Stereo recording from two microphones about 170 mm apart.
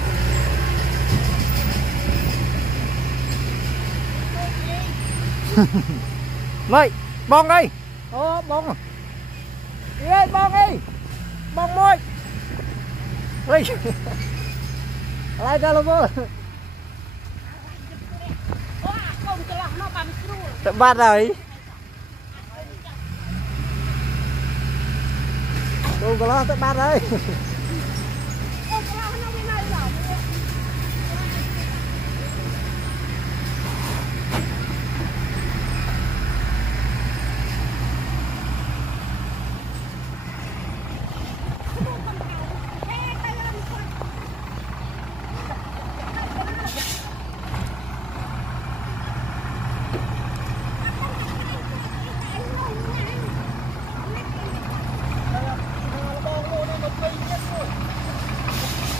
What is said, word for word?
Mời bong đây. Ô bong đi ơi, bong đi bong môi đây lại ra luôn vô bắt rồi cô có lo tới bắt đấy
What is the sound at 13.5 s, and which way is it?
Speech, centre (ahead or behind).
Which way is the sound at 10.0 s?
15° right (ahead or behind).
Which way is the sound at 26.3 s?
20° left (ahead or behind).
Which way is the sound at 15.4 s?
20° right (ahead or behind).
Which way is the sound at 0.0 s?
60° right (ahead or behind).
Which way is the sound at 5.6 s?
20° right (ahead or behind).